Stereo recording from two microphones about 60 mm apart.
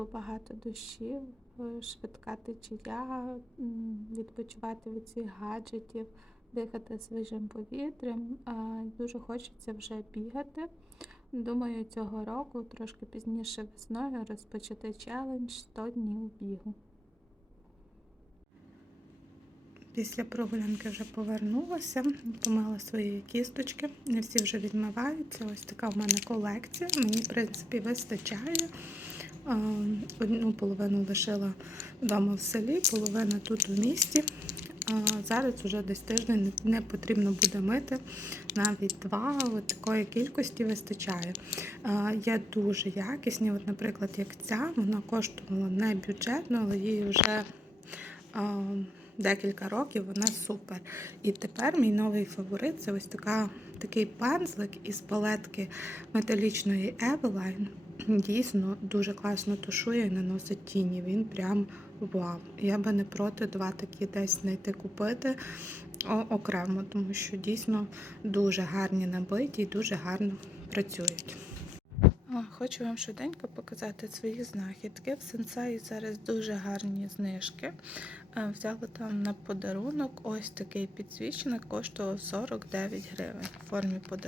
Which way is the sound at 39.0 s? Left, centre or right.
Right.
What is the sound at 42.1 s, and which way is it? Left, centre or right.
A woman's voice, right.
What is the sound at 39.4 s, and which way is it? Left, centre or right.
Speech, right.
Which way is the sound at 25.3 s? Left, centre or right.
Right.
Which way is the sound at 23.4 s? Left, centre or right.
Right.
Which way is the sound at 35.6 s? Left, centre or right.
Right.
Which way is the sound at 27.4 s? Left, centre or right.
Right.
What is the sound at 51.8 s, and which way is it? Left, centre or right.
A woman's voice, right.